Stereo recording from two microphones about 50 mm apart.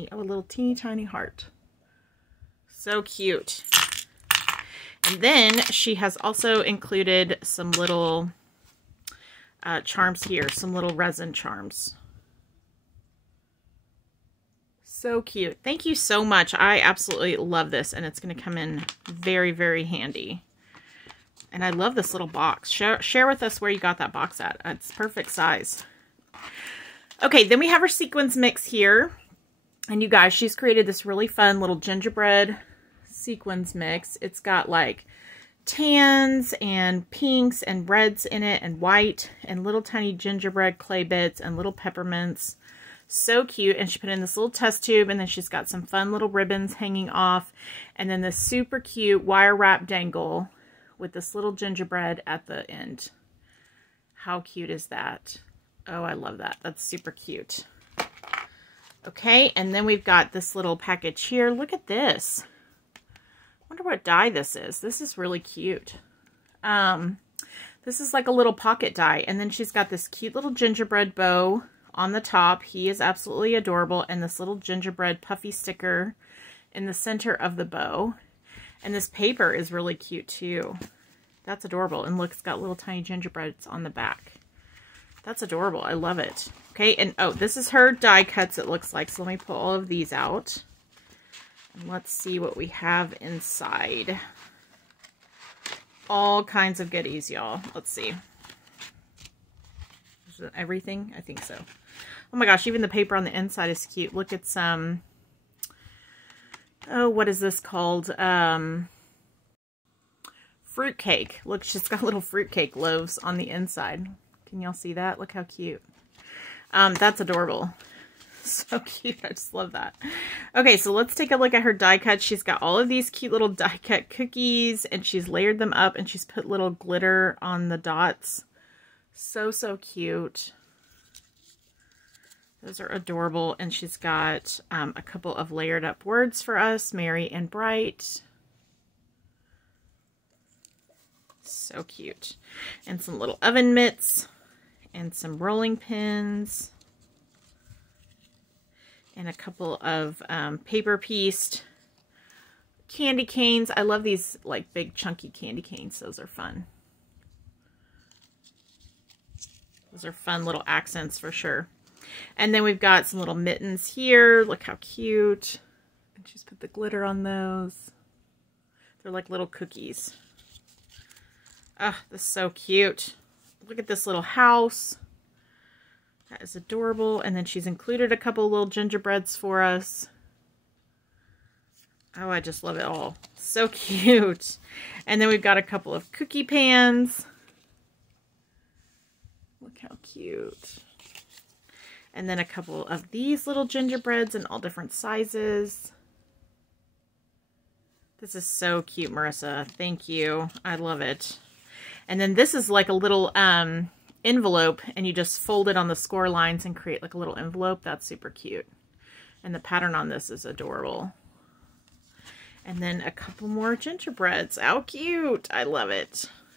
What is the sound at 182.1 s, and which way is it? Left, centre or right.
Speech, left.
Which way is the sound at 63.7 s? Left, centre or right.
Left.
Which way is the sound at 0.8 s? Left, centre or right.
Left.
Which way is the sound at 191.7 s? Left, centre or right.
Left.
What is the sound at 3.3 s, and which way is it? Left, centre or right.
Coin, centre.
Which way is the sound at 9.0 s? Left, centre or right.
Centre.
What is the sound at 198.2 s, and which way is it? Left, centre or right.
Speech, left.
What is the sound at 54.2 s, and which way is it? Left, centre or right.
Speech, left.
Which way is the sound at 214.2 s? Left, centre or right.
Left.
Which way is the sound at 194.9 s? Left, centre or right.
Left.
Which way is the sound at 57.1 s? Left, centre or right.
Left.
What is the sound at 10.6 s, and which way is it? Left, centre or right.
Speech, left.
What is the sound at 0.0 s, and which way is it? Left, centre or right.
Speech, left.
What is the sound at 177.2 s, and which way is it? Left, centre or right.
Speech, left.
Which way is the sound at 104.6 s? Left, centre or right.
Left.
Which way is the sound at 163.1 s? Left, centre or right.
Left.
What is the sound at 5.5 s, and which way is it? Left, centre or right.
Speech, centre.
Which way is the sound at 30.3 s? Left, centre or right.
Left.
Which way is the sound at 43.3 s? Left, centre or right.
Left.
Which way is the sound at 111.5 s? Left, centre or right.
Left.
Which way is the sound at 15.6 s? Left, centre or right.
Centre.